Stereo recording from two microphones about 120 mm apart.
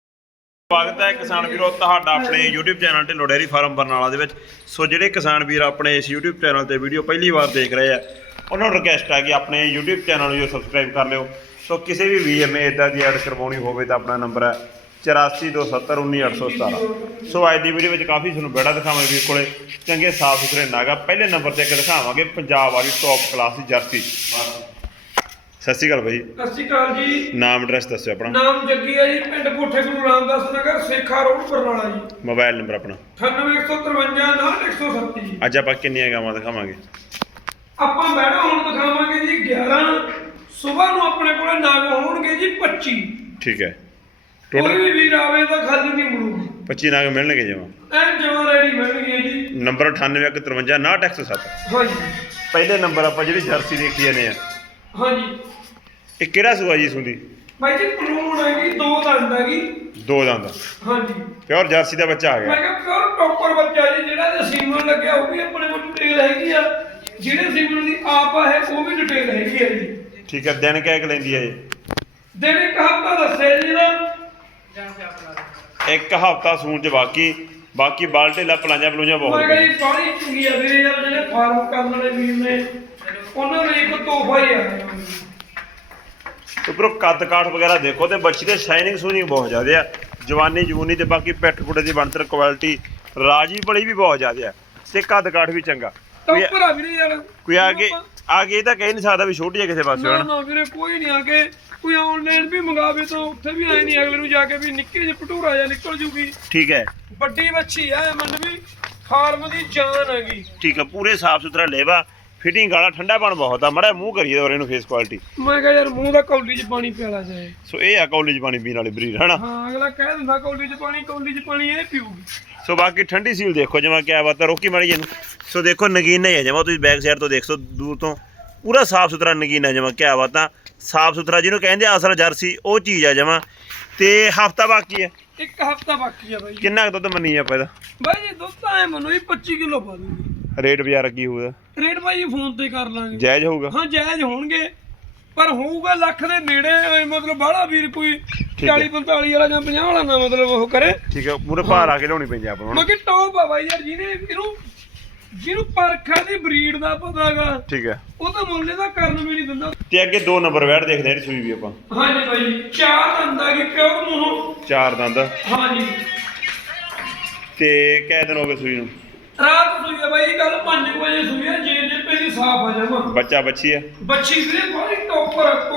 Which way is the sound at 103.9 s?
55° right (ahead or behind).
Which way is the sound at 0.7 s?
Centre (ahead or behind).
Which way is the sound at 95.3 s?
20° right (ahead or behind).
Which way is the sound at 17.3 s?
10° right (ahead or behind).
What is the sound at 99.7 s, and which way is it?
Speech, 15° left (ahead or behind).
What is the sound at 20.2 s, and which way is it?
A man's voice, 20° right (ahead or behind).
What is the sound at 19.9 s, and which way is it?
Sanding, 20° right (ahead or behind).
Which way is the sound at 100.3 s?
40° left (ahead or behind).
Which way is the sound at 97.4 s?
5° right (ahead or behind).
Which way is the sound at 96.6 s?
25° left (ahead or behind).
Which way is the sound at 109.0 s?
15° left (ahead or behind).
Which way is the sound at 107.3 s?
25° left (ahead or behind).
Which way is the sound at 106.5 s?
15° right (ahead or behind).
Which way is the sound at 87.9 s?
10° right (ahead or behind).